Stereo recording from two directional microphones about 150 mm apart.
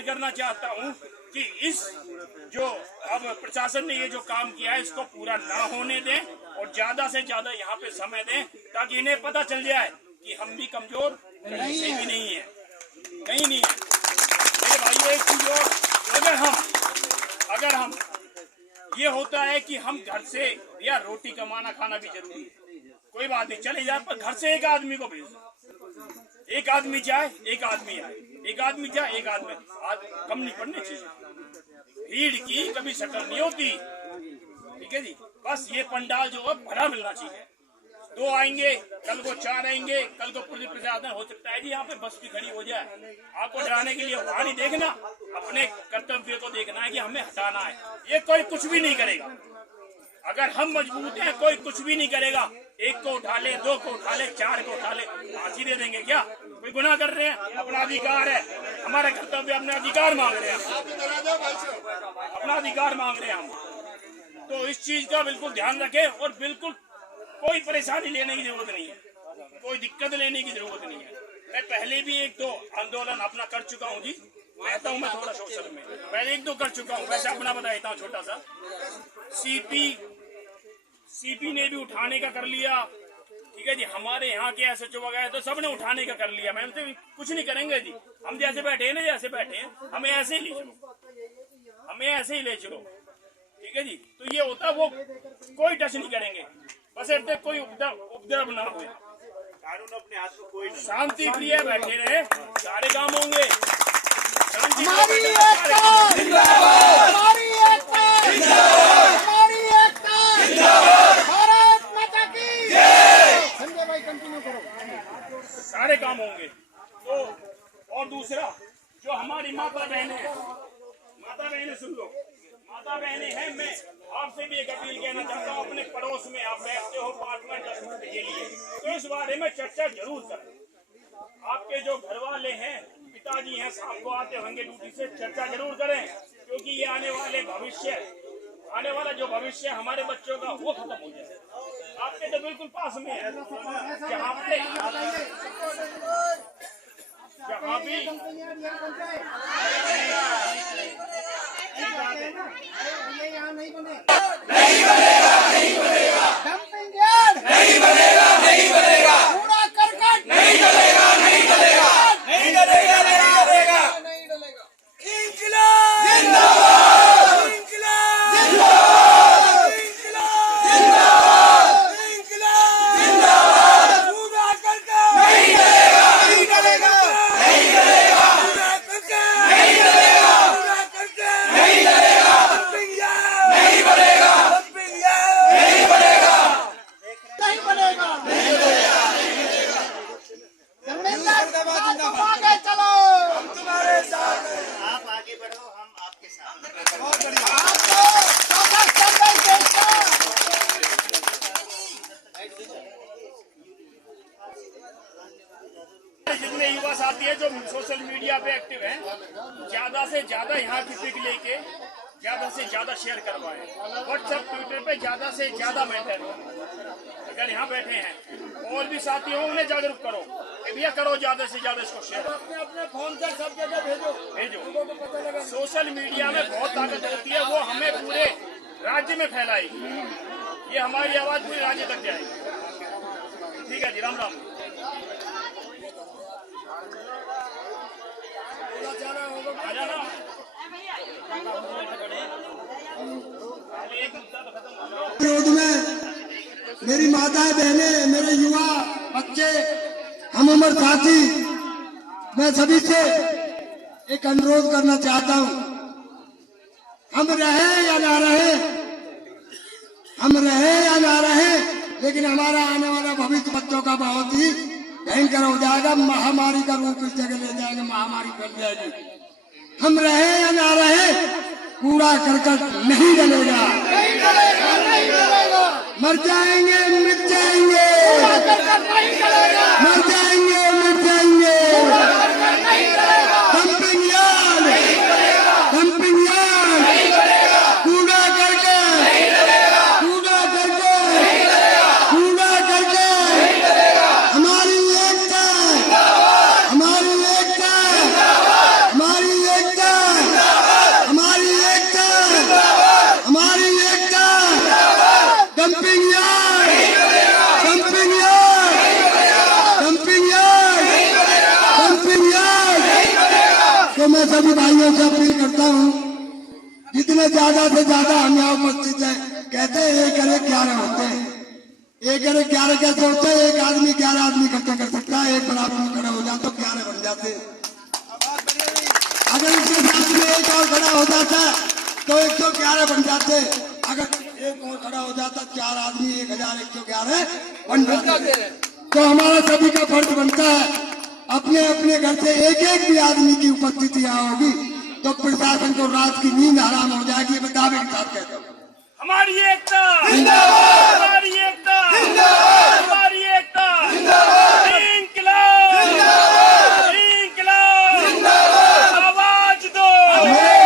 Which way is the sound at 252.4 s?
15° left (ahead or behind).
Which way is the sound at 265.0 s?
15° left (ahead or behind).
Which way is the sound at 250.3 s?
20° left (ahead or behind).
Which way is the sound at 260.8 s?
20° left (ahead or behind).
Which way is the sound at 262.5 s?
20° left (ahead or behind).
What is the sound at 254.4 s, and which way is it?
A man's voice, 10° left (ahead or behind).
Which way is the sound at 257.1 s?
15° left (ahead or behind).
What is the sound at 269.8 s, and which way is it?
A man's voice, 15° left (ahead or behind).